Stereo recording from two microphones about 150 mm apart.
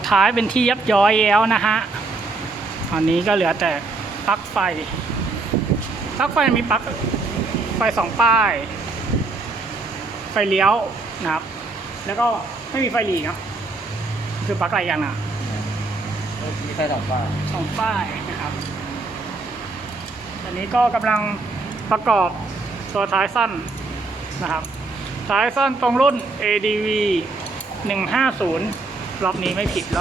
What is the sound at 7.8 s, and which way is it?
Speech, 5° right (ahead or behind).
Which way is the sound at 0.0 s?
Centre (ahead or behind).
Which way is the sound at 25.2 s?
Centre (ahead or behind).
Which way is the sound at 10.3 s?
Centre (ahead or behind).